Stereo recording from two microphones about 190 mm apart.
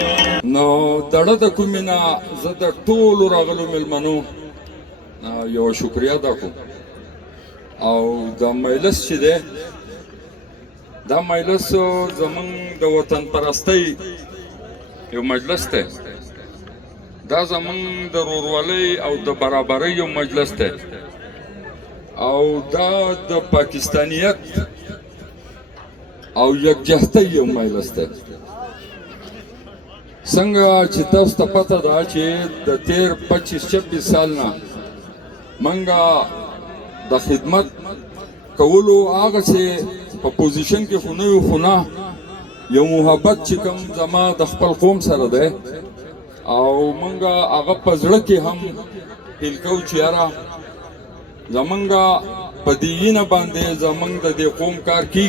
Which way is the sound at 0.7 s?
55° left (ahead or behind).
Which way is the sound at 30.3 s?
55° left (ahead or behind).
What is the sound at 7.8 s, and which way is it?
A man's voice, 60° left (ahead or behind).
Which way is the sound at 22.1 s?
20° left (ahead or behind).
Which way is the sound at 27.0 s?
45° left (ahead or behind).